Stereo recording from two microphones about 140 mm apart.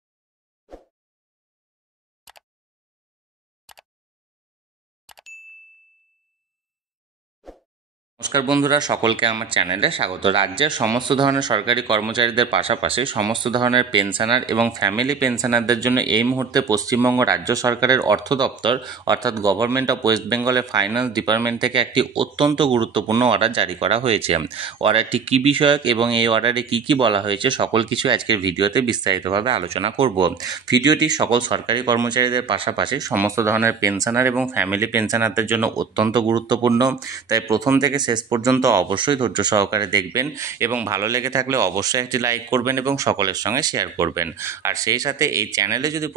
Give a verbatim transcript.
নমস্কার বন্ধুরা, সকলকে আমার চ্যানেলে স্বাগত। রাজ্যের সমস্ত ধরনের সরকারি কর্মচারীদের পাশাপাশি সমস্ত ধরনের পেনশনার এবং ফ্যামিলি পেনশনারদের জন্য এই মুহূর্তে পশ্চিমবঙ্গ রাজ্য সরকারের অর্থ দপ্তর অর্থাৎ গভর্নমেন্ট অফ ওয়েস্ট বেঙ্গলের ফাইন্যান্স ডিপার্টমেন্ট থেকে একটি অত্যন্ত গুরুত্বপূর্ণ অর্ডার জারি করা হয়েছে। অর্ডারটি কী বিষয়ক এবং এই অর্ডারে কী কী বলা হয়েছে সকল কিছু আজকের ভিডিওতে বিস্তারিতভাবে আলোচনা করব। ভিডিওটি সকল সরকারি কর্মচারীদের পাশাপাশি সমস্ত ধরনের পেনশনার এবং ফ্যামিলি পেনশনারদের জন্য অত্যন্ত গুরুত্বপূর্ণ, তাই প্রথম থেকে শেষ পর্যন্ত অবশ্যই ধৈর্য সহকারে দেখবেন এবং ভালো লেগে থাকলে অবশ্যই একটি লাইক করবেন এবং সকলের সঙ্গে শেয়ার করবেন। আর সেই সাথে এই চ্যানেলে যদি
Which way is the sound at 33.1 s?
20° right (ahead or behind).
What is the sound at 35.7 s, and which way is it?
Speech, 30° right (ahead or behind).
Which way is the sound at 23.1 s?
35° right (ahead or behind).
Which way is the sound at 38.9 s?
35° right (ahead or behind).